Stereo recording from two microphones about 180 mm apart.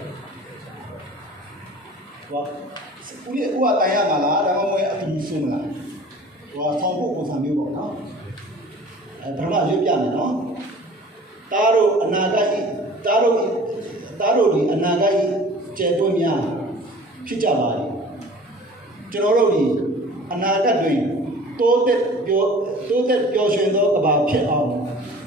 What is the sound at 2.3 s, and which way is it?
A man's voice, 55° right (ahead or behind).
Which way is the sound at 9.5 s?
50° right (ahead or behind).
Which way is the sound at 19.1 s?
50° right (ahead or behind).